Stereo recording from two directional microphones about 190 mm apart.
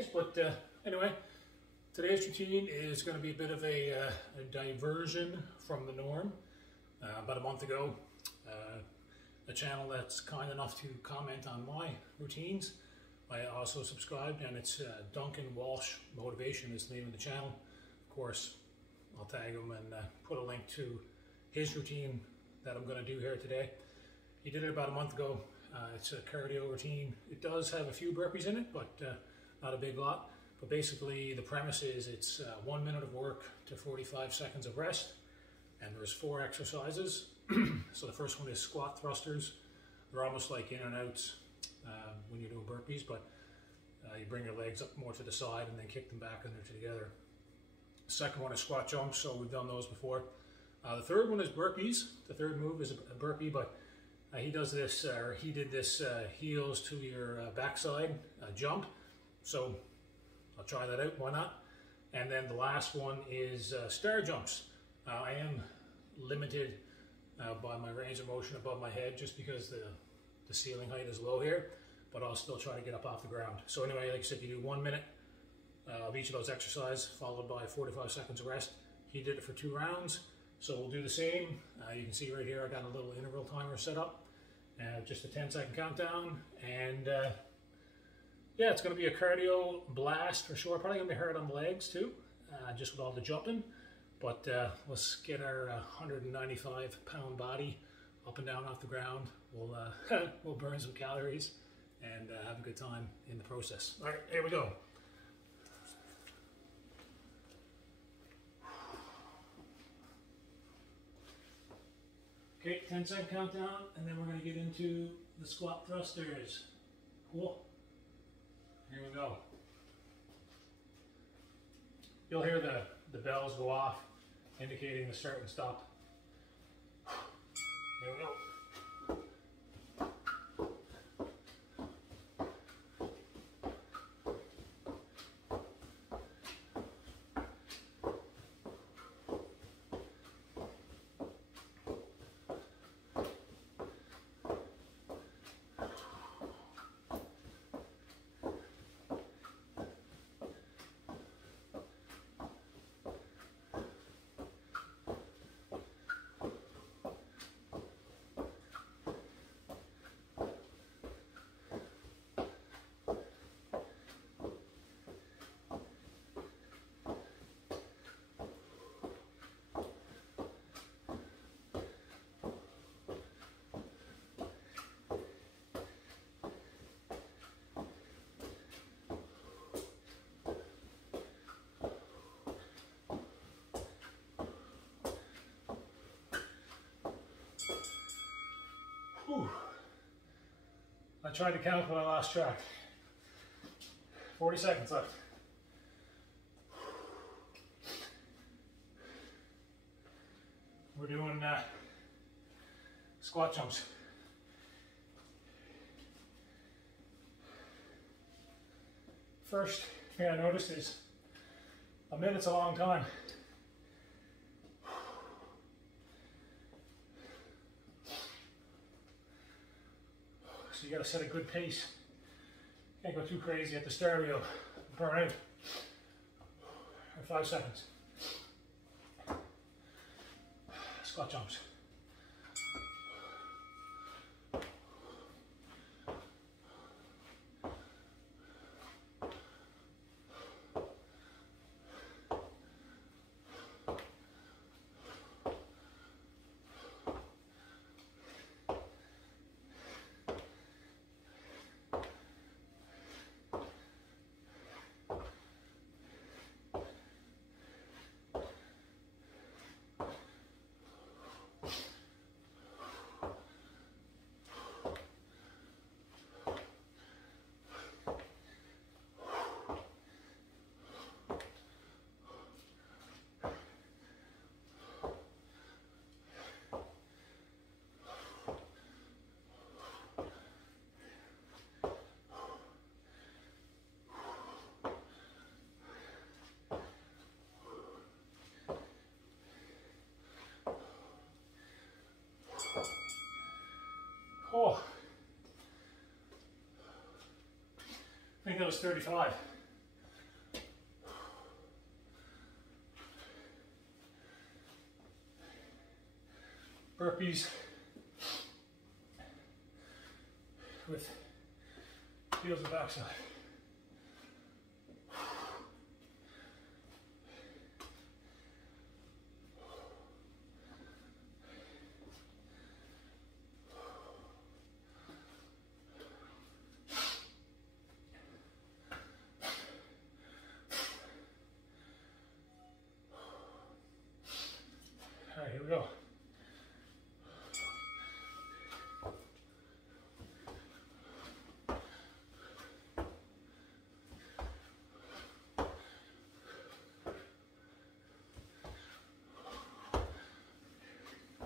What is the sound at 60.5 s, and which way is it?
Speech, 15° left (ahead or behind).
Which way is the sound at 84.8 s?
10° left (ahead or behind).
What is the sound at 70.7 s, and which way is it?
Speech, 15° left (ahead or behind).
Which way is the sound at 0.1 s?
15° left (ahead or behind).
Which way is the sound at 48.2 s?
15° left (ahead or behind).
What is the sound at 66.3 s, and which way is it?
Speech, 15° left (ahead or behind).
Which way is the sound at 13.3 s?
15° left (ahead or behind).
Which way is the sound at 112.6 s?
10° right (ahead or behind).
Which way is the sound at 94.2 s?
5° left (ahead or behind).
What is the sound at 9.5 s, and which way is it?
Speech, 15° left (ahead or behind).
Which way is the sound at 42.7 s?
10° left (ahead or behind).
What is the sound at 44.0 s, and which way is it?
Speech, 10° left (ahead or behind).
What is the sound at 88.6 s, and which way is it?
Speech, 5° left (ahead or behind).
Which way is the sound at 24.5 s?
15° left (ahead or behind).